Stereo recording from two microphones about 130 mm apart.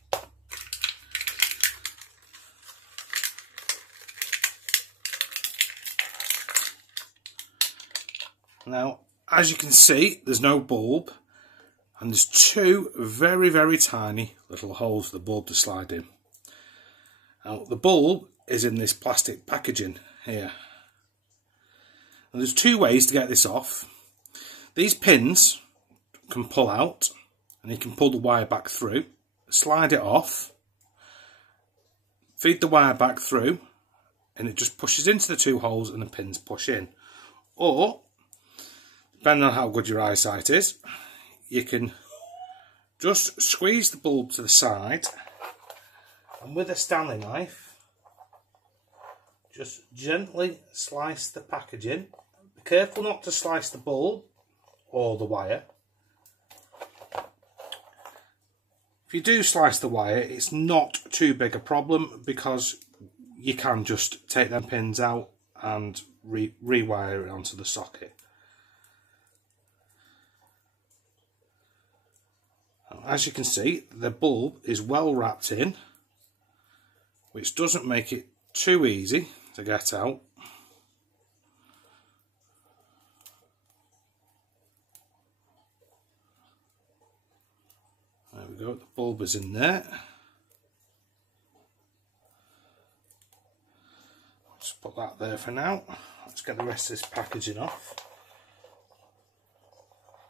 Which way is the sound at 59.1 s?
40° right (ahead or behind).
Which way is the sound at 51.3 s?
25° right (ahead or behind).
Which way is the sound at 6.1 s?
20° right (ahead or behind).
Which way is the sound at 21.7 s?
45° right (ahead or behind).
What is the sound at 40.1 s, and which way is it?
Speech, 45° right (ahead or behind).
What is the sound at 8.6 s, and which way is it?
Speech, 45° right (ahead or behind).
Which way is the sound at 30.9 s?
45° right (ahead or behind).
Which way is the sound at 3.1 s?
15° right (ahead or behind).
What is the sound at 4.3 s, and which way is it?
Typing, 15° right (ahead or behind).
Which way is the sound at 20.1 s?
45° right (ahead or behind).